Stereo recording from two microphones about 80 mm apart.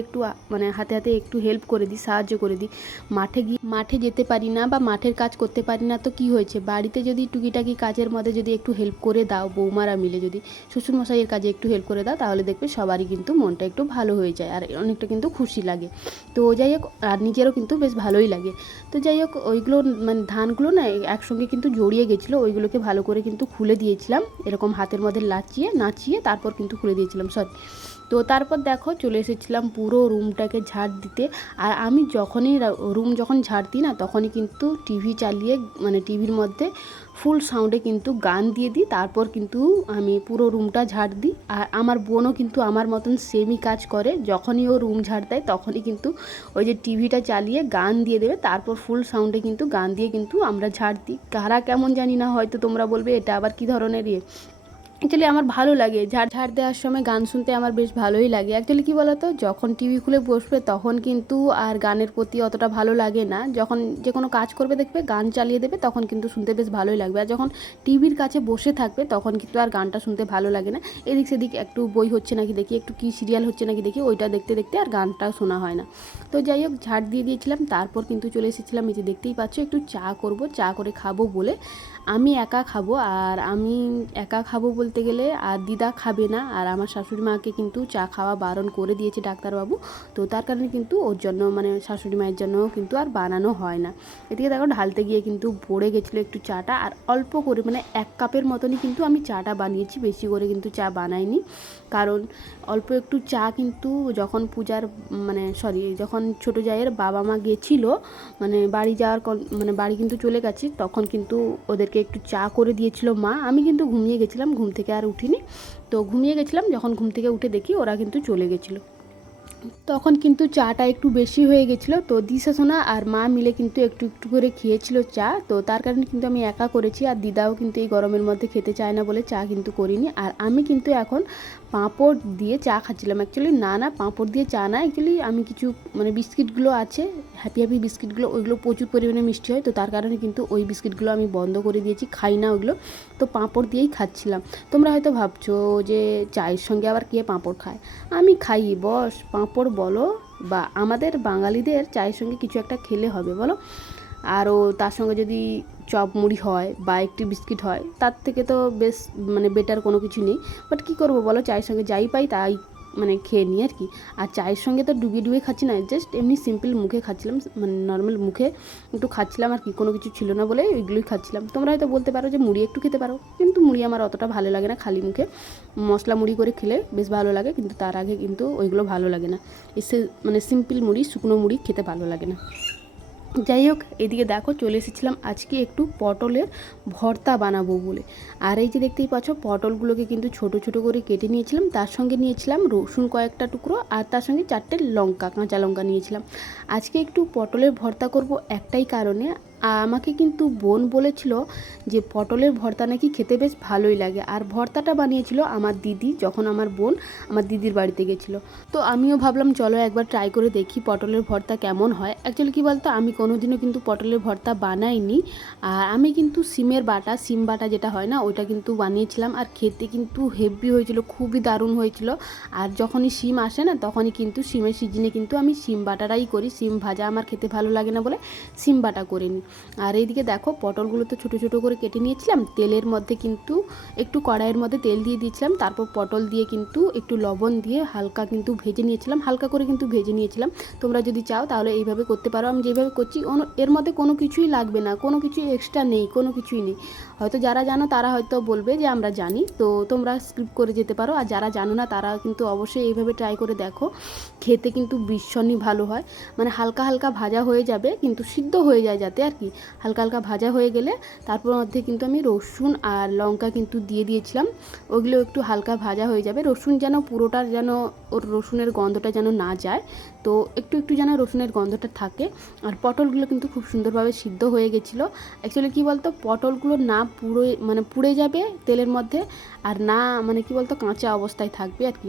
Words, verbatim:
একটু মানে হাতে হাতে একটু হেল্প করে দিই, সাহায্য করে দিই। মাঠে গিয়ে মাঠে যেতে পারি না বা মাঠের কাজ করতে পারি না তো কি হয়েছে, বাড়িতে যদি টুকিটাকি কাজের মধ্যে যদি একটু হেল্প করে দাও, বৌমারা মিলে যদি শ্বশুরমশাইয়ের কাজে একটু হেল্প করে দাও, তাহলে দেখবে সবারই কিন্তু মনটা একটু ভালো হয়ে যায় আর অনেকটা কিন্তু খুশি লাগে। তো যাই হোক, আর নিজেরও কিন্তু বেশ ভালোই লাগে। তো যাই হোক, ওইগুলো মানে ধানগুলো না একসঙ্গে কিন্তু জড়িয়ে গেছিলো, ওইগুলোকে ভালো করে কিন্তু খুলে দিয়েছিলাম, এরকম হাতের মধ্যে লাচিয়ে নাচিয়ে তারপর কিন্তু খুলে দিয়েছিলাম সরি। তো তারপর দেখো চলে এসেছিলাম পুরো রুমটাকে ঝাড় দিতে। আর আমি যখনই রুম যখন ঝাড় দিই না, তখনই কিন্তু টিভি চালিয়ে মানে টিভির মধ্যে ফুল সাউন্ডে কিন্তু গান দিয়ে দিই, তারপর কিন্তু আমি পুরো রুমটা ঝাড় দিই। আর আমার বোনও কিন্তু আমার মতন সেমই কাজ করে, যখনই ও রুম ঝাড় দেয় তখনই কিন্তু ওই যে টিভিটা চালিয়ে গান দিয়ে দেবে, তারপর ফুল সাউন্ডে কিন্তু গান দিয়ে কিন্তু আমরা ঝাড় দিই। কারা কেমন জানি না, হয়তো তোমরা বলবে এটা আবার কী ধরনের ইয়ে। অ্যাকচুয়ালি আমার ভালো লাগে ঝাড় ঝাড় দেওয়ার সময় গান শুনতে, আমার বেশ ভালোই লাগে। অ্যাকচুয়ালি কী বলো তো, যখন টিভি খুলে বসবে তখন কিন্তু আর গানের প্রতি অতটা ভালো লাগে না, যখন যে কোনো কাজ করবে দেখবে গান চালিয়ে দেবে তখন কিন্তু শুনতে বেশ ভালোই লাগবে। আর যখন টিভির কাছে বসে থাকবে তখন কিন্তু আর গানটা শুনতে ভালো লাগে না। এদিক সেদিক একটু বই হচ্ছে নাকি দেখি, একটু কী সিরিয়াল হচ্ছে নাকি দেখি, ওইটা দেখতে দেখতে আর গানটাও শোনা হয় না। তো যাই হোক, ঝাড় দিয়ে দিয়েছিলাম, তারপর কিন্তু চলে এসেছিলাম, এই যে দেখতেই পাচ্ছ একটু চা করব, চা করে খাবো বলে। আমি একা খাবো, আর আমি একা খাবো বলতে গেলে আর দিদা খাবে না, আর আমার শাশুড়ি মাকে কিন্তু চা খাওয়া বারণ করে দিয়েছে ডাক্তারবাবু। তো তার কারণে কিন্তু ওর জন্য মানে শাশুড়ি মায়ের জন্য কিন্তু আর বানানো হয় না। এদিকে দেখো ঢালতে গিয়ে কিন্তু পড়ে গেছিলো একটু চাটা, আর অল্প করে মানে এক কাপের মতনই কিন্তু আমি চাটা বানিয়েছি, বেশি করে কিন্তু চা বানাইনি। কারণ অল্প একটু চা কিন্তু যখন পূজার মানে সরি যখন ছোটো জায়ের বাবা মা গেছিলো মানে বাড়ি যাওয়ার মানে বাড়ি কিন্তু চলে গেছে, তখন কিন্তু ওদেরকে একটু চা করে দিয়েছিল মা। আমি কিন্তু ঘুমিয়ে গেছিলাম, ঘুম থেকে আর উঠিনি। তো ঘুমিয়ে গেছিলাম, যখন ঘুম থেকে উঠে দেখি ওরা কিন্তু চলে গেছিলো, তখন কিন্তু চাটা একটু বেশি হয়ে গেছিলো। তো দিশা সোনা আর মা মিলে কিন্তু একটু একটু করে খেয়েছিল চা। তো তার কারণে কিন্তু আমি একা করেছি, আর দিদাও কিন্তু এই গরমের মধ্যে খেতে চায় না বলে চা কিন্তু করিনি। আর আমি কিন্তু এখন পাঁপড় দিয়ে চা খাচ্ছিলাম। অ্যাকচুয়ালি না না পাঁপড় দিয়ে চা না, অ্যাকচুয়ালি আমি কিছু মানে বিস্কিটগুলো আছে হ্যাপি হ্যাপি বিস্কিটগুলো, ওইগুলো প্রচুর পরিমাণে মিষ্টি হয়, তো তার কারণে কিন্তু ওই বিস্কিটগুলো আমি বন্ধ করে দিয়েছি, খাই না ওইগুলো। তো পাঁপড় দিয়েই খাচ্ছিলাম। তোমরা হয়তো ভাবছো যে চায়ের সঙ্গে আবার কে পাঁপড় খায়, আমি খাই বস। পাঁপড় বলো বা আমাদের বাঙালিদের চায়ের সঙ্গে কিছু একটা খেলে হবে বলো, আরও তার সঙ্গে যদি চপ মুড়ি হয় বা একটি বিস্কিট হয়, তার থেকে তো বেশ মানে বেটার কোনো কিছু নেই। বাট কী করবো বলো, চায়ের সঙ্গে যাই পাই তাই মানে খেয়ে নিই আর কি। আর চায়ের সঙ্গে তো ডুবিয়ে ডুবিয়ে খাচ্ছি না, জাস্ট এমনি সিম্পল মুখে খাচ্ছিলাম, মানে নর্মাল মুখে একটু খাচ্ছিলাম আর কি, কোনো কিছু ছিল না বলে ওইগুলোই খাচ্ছিলাম। তোমরা হয়তো বলতে পারো যে মুড়ি একটু খেতে পারো, কিন্তু মুড়ি আমার অতটা ভালো লাগে না, খালি মুখে মশলা মুড়ি করে খেলে বেশ ভালো লাগে, কিন্তু তার আগে কিন্তু ওইগুলো ভালো লাগে না, এসে মানে সিম্পল মুড়ি শুকনো মুড়ি খেতে ভালো লাগে না। যাই হোক, এদিকে দেখো চলে এসেছিলাম আজকে একটু পটলের ভর্তা বানাবো বলে। আর এই যে দেখতেই পাচ্ছ পটলগুলোকে কিন্তু ছোট ছোট করে কেটে নিয়েছিলাম, তার সঙ্গে নিয়েছিলাম রসুন কয়েকটা টুকরো, আর তার সঙ্গে চারটে লঙ্কা কাঁচা লঙ্কা নিয়েছিলাম। আজকে একটু পটলের ভর্তা করব একটাই কারণে, আমাকে কিন্তু বোন বলেছিল যে পটলের ভর্তা নাকি খেতে বেশ ভালোই লাগে। আর ভর্তাটা বানিয়েছিল আমার দিদি, যখন আমার বোন আমার দিদির বাড়িতে গেছিলো। তো আমিও ভাবলাম চলো একবার ট্রাই করে দেখি পটলের ভর্তা কেমন হয়। অ্যাকচুয়ালি কী বলতো, আমি কোনোদিনও কিন্তু পটলের ভর্তা বানাইনি। আর আমি কিন্তু সিমের বাটা সিম বাটা যেটা হয় না, ওইটা কিন্তু বানিয়েছিলাম, আর খেতে কিন্তু হেভি হয়েছিল, খুবই দারুণ হয়েছিল। আর যখনই সিম আসে না, তখনই কিন্তু সিমের সিজনে কিন্তু আমি সিম বাটাটাই করি, সিম ভাজা আমার খেতে ভালো লাগে না বলে সিম বাটা করে নিই। আর এইদিকে দেখো পটলগুলো তো ছোটো ছোটো করে কেটে নিয়েছিলাম, তেলের মধ্যে কিন্তু একটু কড়াইয়ের মধ্যে তেল দিয়ে দিয়েছিলাম, তারপর পটল দিয়ে কিন্তু একটু লবণ দিয়ে হালকা কিন্তু ভেজে নিয়েছিলাম, হালকা করে কিন্তু ভেজে নিয়েছিলাম। তোমরা যদি চাও তাহলে এইভাবে করতে পারো, আমি যেভাবে করছি এর মধ্যে কোনো কিছুই লাগবে না, কোনো কিছুই এক্সট্রা নেই, কোনো কিছুই নেই। হয়তো যারা জানো তারা হয়তো বলবে যে আমরা জানি, তো তোমরা স্কিপ করে যেতে পারো। আর যারা জানো না তারা কিন্তু অবশ্যই এইভাবে ট্রাই করে দেখো, খেতে কিন্তু ভীষণই ভালো হয়। মানে হালকা হালকা ভাজা হয়ে যাবে, কিন্তু সিদ্ধ হয়ে যায় যাতে আর কি, হালকা হালকা ভাজা হয়ে গেলে তারপর মধ্যে কিন্তু আমি রসুন আর লঙ্কা কিন্তু দিয়ে দিয়েছিলাম, ওগুলো একটু হালকা ভাজা হয়ে যাবে। রসুন যেন পুরোটা যেন ওর রসুনের গন্ধটা যেন না যায়, তো একটু একটু যেন রসুনের গন্ধটা থাকে। আর পটলগুলো কিন্তু খুব সুন্দরভাবে সিদ্ধ হয়ে গেছিলো। অ্যাকচুয়ালি কী বলতো, পটলগুলো না পুড়ে মানে পুড়ে যাবে তেলের মধ্যে, আর না মানে কী বলতো কাঁচা অবস্থায় থাকবে আর কি।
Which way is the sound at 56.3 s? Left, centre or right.
Right.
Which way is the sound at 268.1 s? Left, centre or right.
Right.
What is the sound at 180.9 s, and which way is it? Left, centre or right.
A woman's voice, right.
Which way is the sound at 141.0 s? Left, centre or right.
Right.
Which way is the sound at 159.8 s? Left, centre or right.
Right.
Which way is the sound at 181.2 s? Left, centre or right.
Right.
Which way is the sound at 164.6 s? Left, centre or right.
Right.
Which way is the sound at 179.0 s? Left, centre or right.
Right.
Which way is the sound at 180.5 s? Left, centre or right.
Right.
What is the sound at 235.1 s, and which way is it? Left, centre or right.
A woman's voice, right.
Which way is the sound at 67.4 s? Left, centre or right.
Right.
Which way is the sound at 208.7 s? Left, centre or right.
Right.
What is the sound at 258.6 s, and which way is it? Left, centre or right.
A woman's voice, right.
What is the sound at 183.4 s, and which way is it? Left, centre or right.
A woman's voice, right.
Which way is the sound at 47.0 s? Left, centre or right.
Right.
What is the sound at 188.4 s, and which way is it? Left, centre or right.
Speech, right.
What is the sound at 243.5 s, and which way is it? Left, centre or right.
A woman's voice, right.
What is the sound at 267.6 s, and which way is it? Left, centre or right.
Speech, right.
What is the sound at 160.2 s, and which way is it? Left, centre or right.
Speech, right.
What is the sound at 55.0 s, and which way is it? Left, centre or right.
A woman's voice, centre.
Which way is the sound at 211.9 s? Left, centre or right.
Right.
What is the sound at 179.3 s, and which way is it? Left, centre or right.
Speech, right.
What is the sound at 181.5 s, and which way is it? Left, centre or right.
A woman's voice, right.